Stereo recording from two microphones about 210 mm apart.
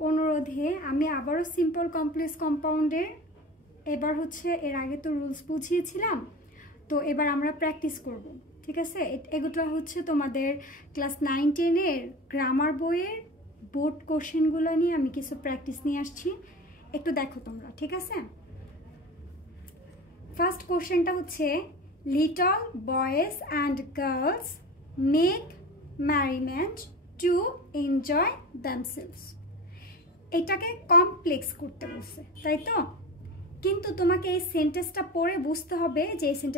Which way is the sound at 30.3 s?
45° left (ahead or behind).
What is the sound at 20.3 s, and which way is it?
A woman's voice, 45° left (ahead or behind).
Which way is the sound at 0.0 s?
35° left (ahead or behind).